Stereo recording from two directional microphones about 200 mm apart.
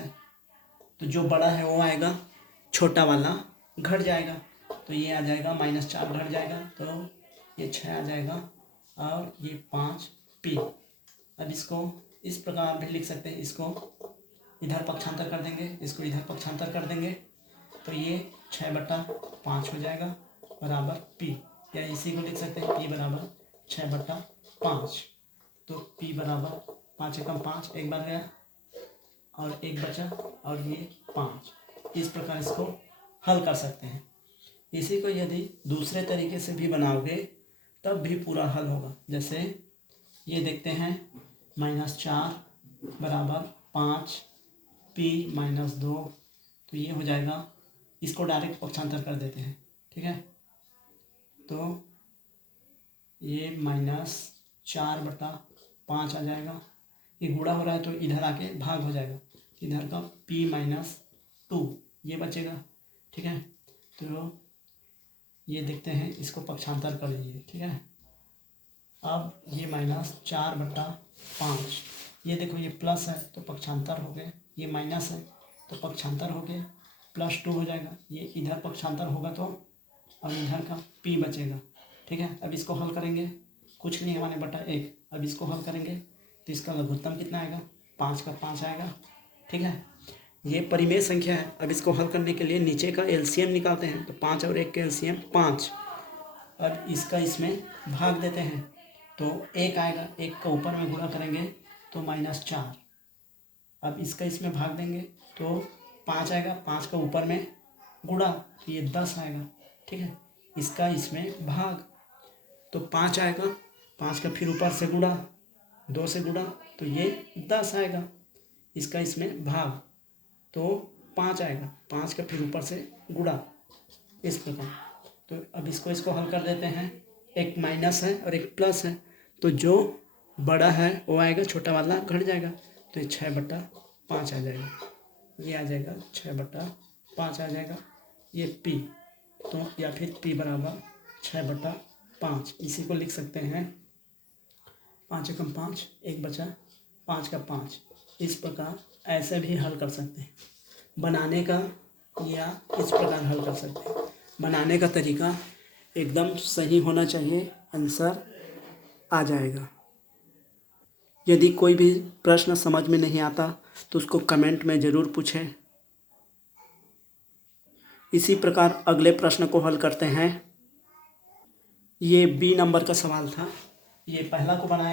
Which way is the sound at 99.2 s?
45° left (ahead or behind).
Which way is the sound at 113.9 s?
45° left (ahead or behind).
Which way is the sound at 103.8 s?
45° left (ahead or behind).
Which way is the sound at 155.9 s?
45° left (ahead or behind).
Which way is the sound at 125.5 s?
45° left (ahead or behind).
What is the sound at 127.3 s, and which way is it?
Speech, 50° left (ahead or behind).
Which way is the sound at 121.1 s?
50° left (ahead or behind).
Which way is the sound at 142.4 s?
45° left (ahead or behind).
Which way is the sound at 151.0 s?
45° left (ahead or behind).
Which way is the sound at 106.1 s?
45° left (ahead or behind).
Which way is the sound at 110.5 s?
50° left (ahead or behind).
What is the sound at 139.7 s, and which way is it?
Speech, 50° left (ahead or behind).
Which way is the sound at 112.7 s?
55° left (ahead or behind).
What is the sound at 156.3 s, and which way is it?
Speech, 25° left (ahead or behind).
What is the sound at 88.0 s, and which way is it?
Speech, 45° left (ahead or behind).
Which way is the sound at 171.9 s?
15° left (ahead or behind).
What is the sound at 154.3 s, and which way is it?
Speech, 50° left (ahead or behind).